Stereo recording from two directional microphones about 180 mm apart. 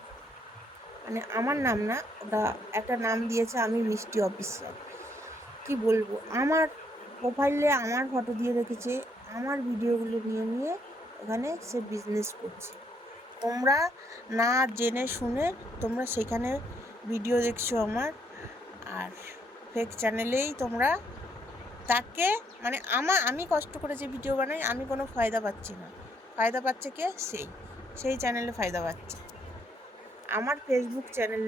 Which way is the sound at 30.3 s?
15° right (ahead or behind).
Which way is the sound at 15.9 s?
10° right (ahead or behind).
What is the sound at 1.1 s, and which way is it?
A woman's voice, 15° right (ahead or behind).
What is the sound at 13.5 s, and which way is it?
A woman's voice, 20° right (ahead or behind).